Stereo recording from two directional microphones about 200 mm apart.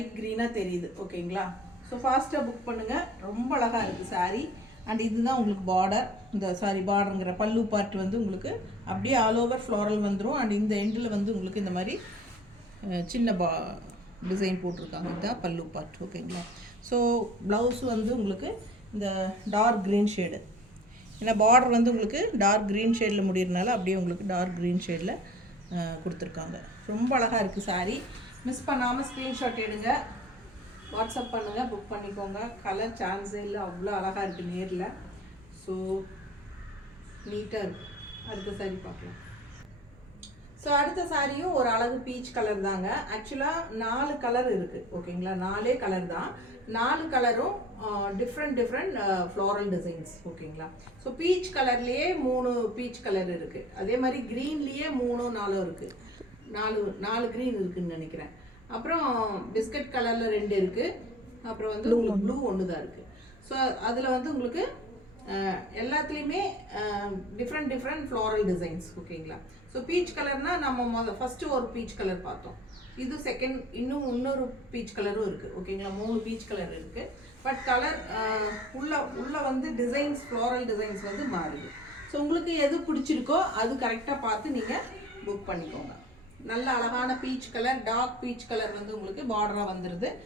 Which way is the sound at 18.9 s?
30° right (ahead or behind).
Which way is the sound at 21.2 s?
45° right (ahead or behind).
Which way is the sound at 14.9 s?
50° right (ahead or behind).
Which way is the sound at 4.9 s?
20° right (ahead or behind).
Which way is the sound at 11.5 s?
40° right (ahead or behind).